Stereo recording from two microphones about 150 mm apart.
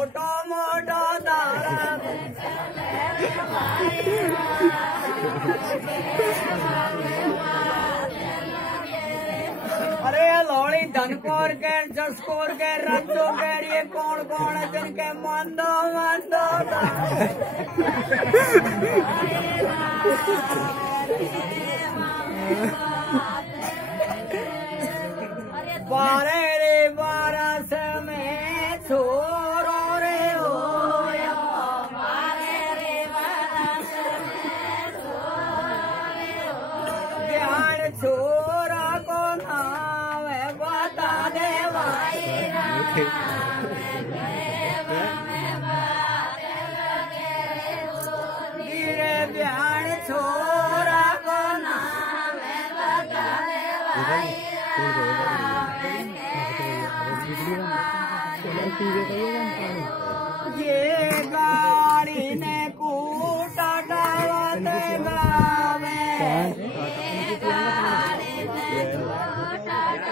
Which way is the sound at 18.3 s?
Centre (ahead or behind).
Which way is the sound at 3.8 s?
10° left (ahead or behind).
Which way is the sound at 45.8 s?
10° left (ahead or behind).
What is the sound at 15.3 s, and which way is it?
Speech, 15° right (ahead or behind).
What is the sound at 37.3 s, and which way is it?
Male singing, 25° right (ahead or behind).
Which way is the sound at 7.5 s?
10° left (ahead or behind).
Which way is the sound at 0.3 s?
15° right (ahead or behind).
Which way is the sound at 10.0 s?
20° right (ahead or behind).